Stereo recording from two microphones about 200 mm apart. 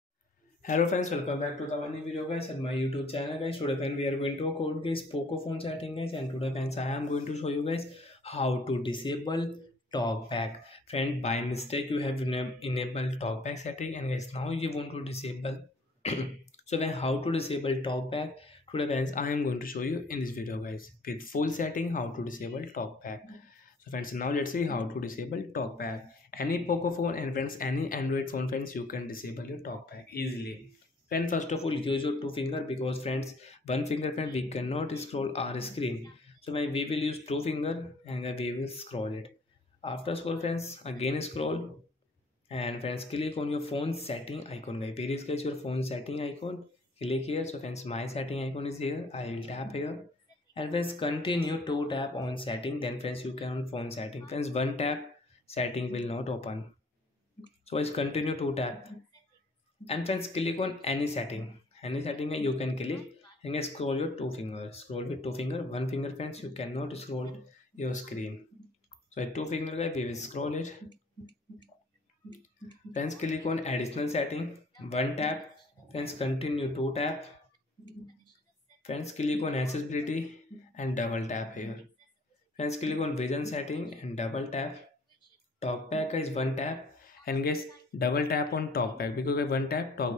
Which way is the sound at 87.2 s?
50° left (ahead or behind).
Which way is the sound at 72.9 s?
35° left (ahead or behind).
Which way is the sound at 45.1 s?
30° left (ahead or behind).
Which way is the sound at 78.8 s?
35° left (ahead or behind).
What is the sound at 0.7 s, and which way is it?
Speech, 40° left (ahead or behind).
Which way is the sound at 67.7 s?
40° left (ahead or behind).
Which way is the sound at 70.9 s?
20° left (ahead or behind).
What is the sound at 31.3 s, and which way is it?
Speech, 35° left (ahead or behind).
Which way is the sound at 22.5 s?
45° left (ahead or behind).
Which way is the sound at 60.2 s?
30° left (ahead or behind).